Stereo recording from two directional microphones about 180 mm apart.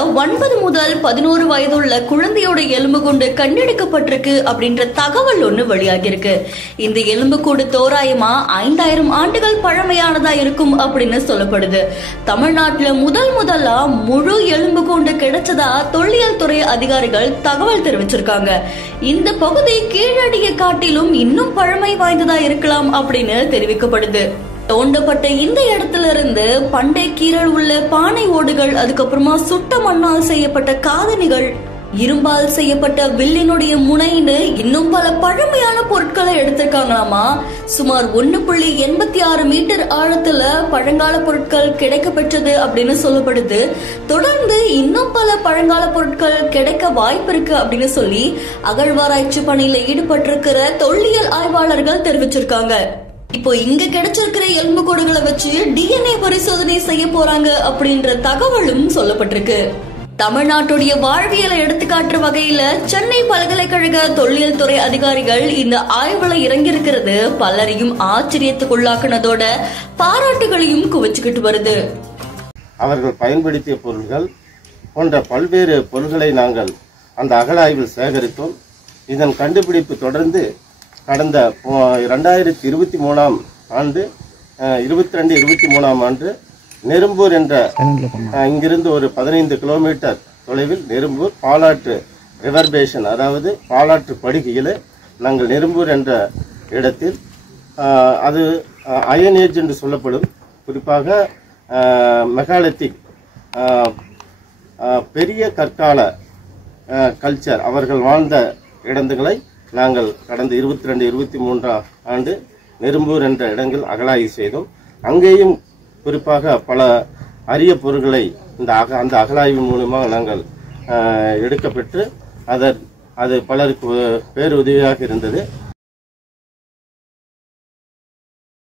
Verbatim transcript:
ஒன்பது முதல் பதினோரு வயதுள்ள குழந்தையோட எலும்புக்கூடு கண்டெடுக்கப்பட்டிருக்கு அப்படின்ற தகவல் ஒண்ணு வெளியாகி இருக்கு. இந்த எலும்புக்கூடு தோராயமா ஐந்தாயிரம் ஆண்டுகள் பழமையானதா இருக்கும் அப்படின்னு சொல்லப்படுது. தமிழ்நாட்டுல முதல் முதலா முழு எலும்புக்கூடு கிடைச்சதா தொல்லியல் துறை அதிகாரிகள் தகவல் தெரிவிச்சிருக்காங்க. இந்த பகுதி கீழடியை காட்டிலும் இன்னும் பழமை வாய்ந்ததா இருக்கலாம் அப்படின்னு தெரிவிக்கப்படுது. தோண்டப்பட்ட இந்த இடத்துல இருந்து பண்டை கீரல் உள்ள பானை ஓடுகள், அதுக்கப்புறமா சுட்ட மண்ணால் செய்யப்பட்ட காதணிகள், இரும்பால் செய்யப்பட்ட வில்லினுடைய முனைன்னு இன்னும் பல பழமையான பொருட்களை எடுத்திருக்காங்களாமா. சுமார் ஒன்னு புள்ளி எண்பத்தி ஆறு மீட்டர் ஆழத்துல பழங்கால பொருட்கள் கிடைக்க பெற்றது அப்படின்னு சொல்லப்படுது. தொடர்ந்து இன்னும் பல பழங்கால பொருட்கள் கிடைக்க வாய்ப்பு இருக்கு அப்படின்னு சொல்லி அகழ்வாராய்ச்சி பணியில ஈடுபட்டிருக்கிற தொல்லியல் ஆய்வாளர்கள் தெரிவிச்சிருக்காங்க. இப்போ இங்க கிடைச்சிருக்கிற எலும்புக்கூடுகளை வச்சு டிஎன்ஏ பரிசோதனை செய்ய போறாங்க அப்படின்ற தகவலும் சொல்லப்பட்டிருக்கு. தமிழ்நாட்டுடைய வாழ்வியலை எடுத்துக்காட்டுற வகையில சென்னை பல்கலைக்கழக தொல்லியல் துறை அதிகாரிகள் இந்த ஆய்வுல இறங்கியிருக்கிறது பலரையும் ஆச்சரியத்துக்குள்ளாக்குனதோட பாராட்டுகளையும் குவிச்சுக்கிட்டு வருது. அவர்கள் பயன்படுத்திய பொருள்கள் போன்ற பல்வேறு பொருள்களை நாங்கள் அந்த அகழாய்வில் சேகரித்தோம். இதன் கண்டுபிடிப்பு தொடர்ந்து கடந்த இரண்டாயிரத்தி இருபத்தி மூணாம் ஆண்டு இருபத்தி ரெண்டு இருபத்தி மூணாம் ஆண்டு நெரும்பூர் என்ற இங்கிருந்து ஒரு பதினைந்து கிலோமீட்டர் தொலைவில் நெரும்பூர் பாலாற்று ரிவர் பேஷன், அதாவது பாலாற்று படுகையில் நாங்கள் நெரும்பூர் என்ற இடத்தில் அது அயன் ஏஜ் என்று சொல்லப்படும், குறிப்பாக மெகாலித்திக் பெரிய கற்கால கல்ச்சர் அவர்கள் வாழ்ந்த இடங்களை நாங்கள் கடந்த இருபத்தி ரெண்டு இருபத்தி மூன்றாம் ஆண்டு நெரும்பூர் என்ற இடங்கள் அகழாய்வு செய்தோம். அங்கேயும் குறிப்பாக பல அரிய பொருட்களை இந்த அக அந்த அகழாய்வு மூலமாக நாங்கள் எடுக்கப்பெற்று அதன் அது பலருக்கு பேருதவியாக இருந்தது.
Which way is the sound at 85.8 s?
15° left (ahead or behind).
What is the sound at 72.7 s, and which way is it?
A woman's voice, 15° left (ahead or behind).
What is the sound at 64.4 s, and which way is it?
A woman's voice, 10° left (ahead or behind).